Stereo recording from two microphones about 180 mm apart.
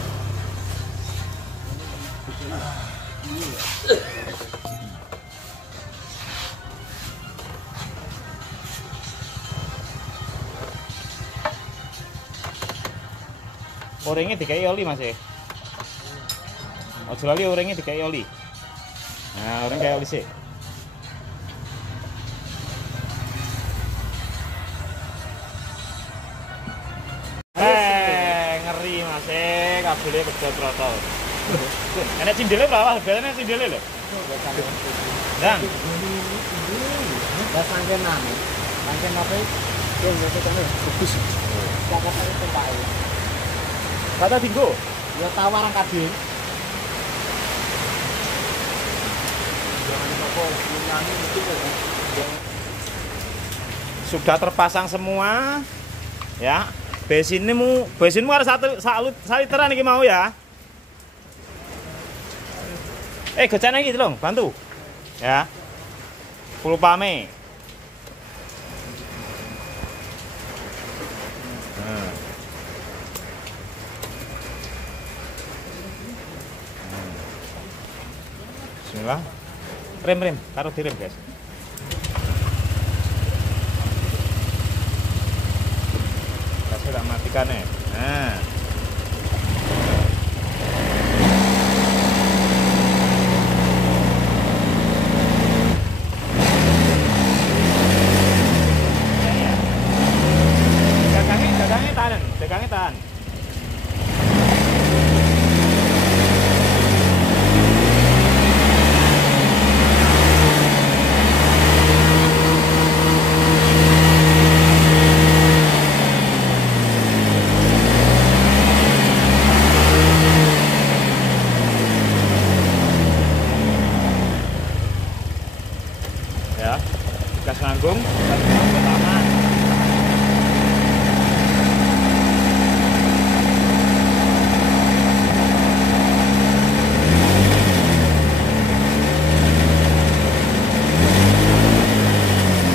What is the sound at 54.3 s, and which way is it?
Speech, 5° right (ahead or behind).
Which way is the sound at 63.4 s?
5° left (ahead or behind).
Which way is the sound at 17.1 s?
15° left (ahead or behind).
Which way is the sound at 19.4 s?
20° left (ahead or behind).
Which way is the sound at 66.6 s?
Centre (ahead or behind).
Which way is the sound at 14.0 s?
10° left (ahead or behind).